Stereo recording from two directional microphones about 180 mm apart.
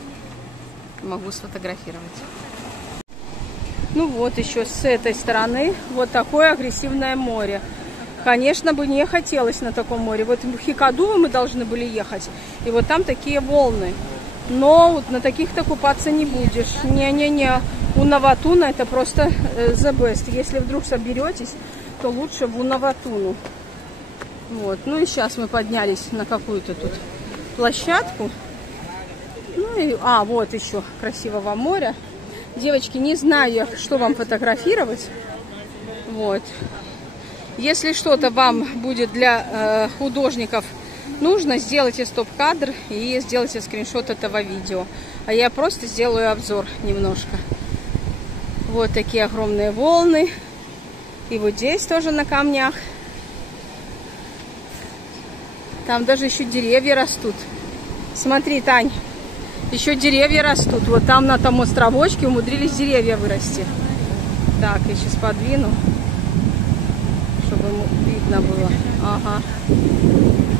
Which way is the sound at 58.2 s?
15° right (ahead or behind).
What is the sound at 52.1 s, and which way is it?
Speech, 10° right (ahead or behind).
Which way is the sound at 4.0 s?
5° left (ahead or behind).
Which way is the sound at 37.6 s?
5° left (ahead or behind).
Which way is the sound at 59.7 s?
Centre (ahead or behind).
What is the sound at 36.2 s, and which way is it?
Speech, 10° left (ahead or behind).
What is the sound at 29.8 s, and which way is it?
Speech, 15° left (ahead or behind).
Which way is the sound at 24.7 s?
15° left (ahead or behind).